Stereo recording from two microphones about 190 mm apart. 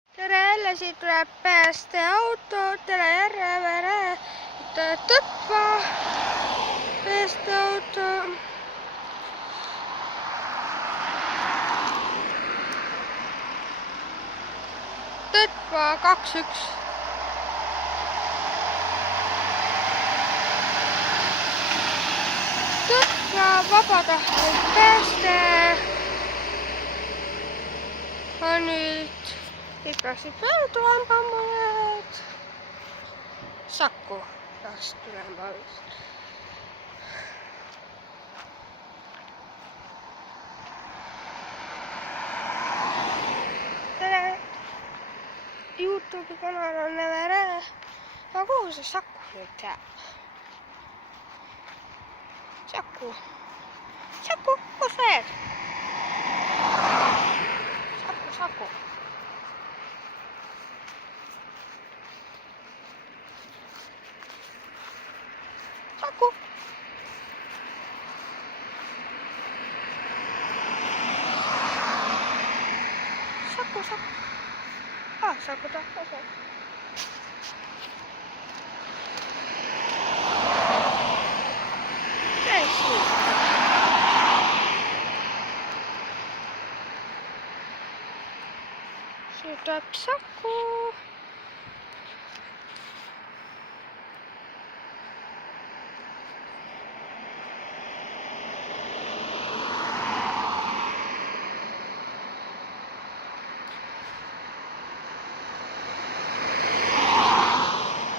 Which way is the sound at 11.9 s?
35° left (ahead or behind).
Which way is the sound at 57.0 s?
35° left (ahead or behind).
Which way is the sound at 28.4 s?
Centre (ahead or behind).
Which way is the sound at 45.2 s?
50° left (ahead or behind).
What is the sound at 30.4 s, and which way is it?
Speech, 25° right (ahead or behind).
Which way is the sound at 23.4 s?
10° left (ahead or behind).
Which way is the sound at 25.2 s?
55° left (ahead or behind).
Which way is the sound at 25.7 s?
50° left (ahead or behind).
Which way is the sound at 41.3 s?
Centre (ahead or behind).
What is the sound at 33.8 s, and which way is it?
Speech, 30° right (ahead or behind).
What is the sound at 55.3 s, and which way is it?
Vehicle, 50° right (ahead or behind).